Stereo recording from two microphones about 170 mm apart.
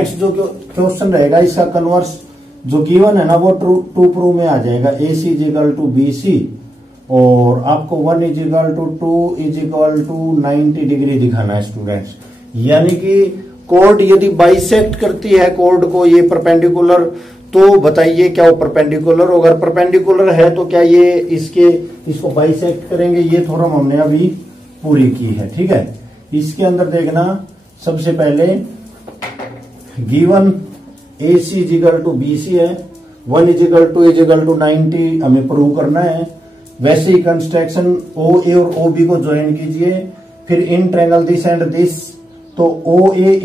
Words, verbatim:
Next जो question रहेगा इसका कन्वर्स जो गिवन है ना वो ट्रू टू प्रूव में आ जाएगा। ए सी is equal to B C और आपको one is equal to two is equal to ninety degree दिखाना है स्टूडेंट्स। यानी कि कोड यदि बाइसेक्ट करती है कोड को ये परपेंडिकुलर, तो बताइए क्या वो परपेंडिकुलर, अगर परपेंडिकुलर है तो क्या ये इसके इसको बाइसेक्ट करेंगे। ये थ्योरम हमने अभी पूरी की है, ठीक है। इसके अंदर देखना सबसे पहले given A C is equal to B C है, one is equal two is equal to ninety हमें प्रूव करना है। वैसे ही कंस्ट्रक्शन ओ ए और ओ बी को ज्वाइन कीजिए, फिर in triangle this and this, तो ओ ए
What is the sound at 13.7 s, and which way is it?
A man's voice, 10° right (ahead or behind).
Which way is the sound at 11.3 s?
25° right (ahead or behind).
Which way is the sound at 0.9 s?
20° right (ahead or behind).